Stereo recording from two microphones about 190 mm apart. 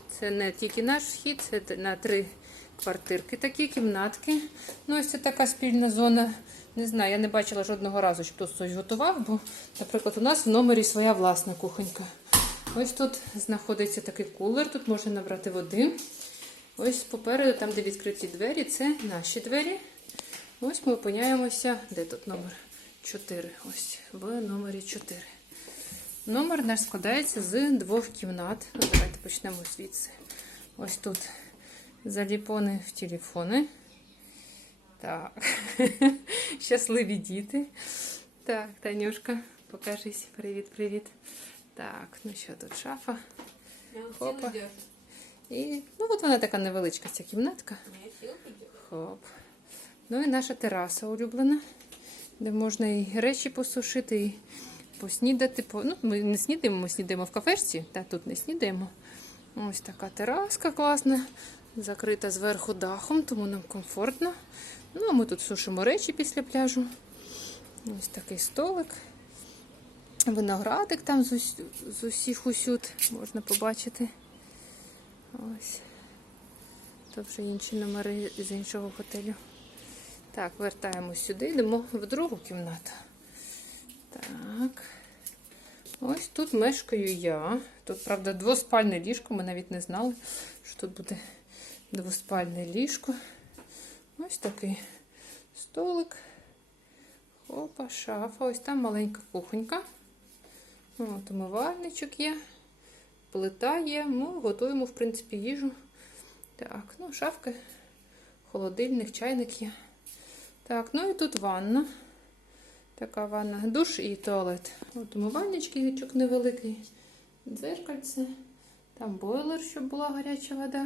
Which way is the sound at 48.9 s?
15° left (ahead or behind).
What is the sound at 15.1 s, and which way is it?
Speech, 15° left (ahead or behind).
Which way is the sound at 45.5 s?
15° left (ahead or behind).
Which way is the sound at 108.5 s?
20° left (ahead or behind).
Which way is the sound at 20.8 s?
20° left (ahead or behind).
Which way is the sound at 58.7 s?
15° left (ahead or behind).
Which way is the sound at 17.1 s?
20° left (ahead or behind).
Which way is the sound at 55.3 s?
10° left (ahead or behind).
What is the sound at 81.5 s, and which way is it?
Speech, 20° left (ahead or behind).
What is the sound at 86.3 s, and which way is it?
Speech, 15° left (ahead or behind).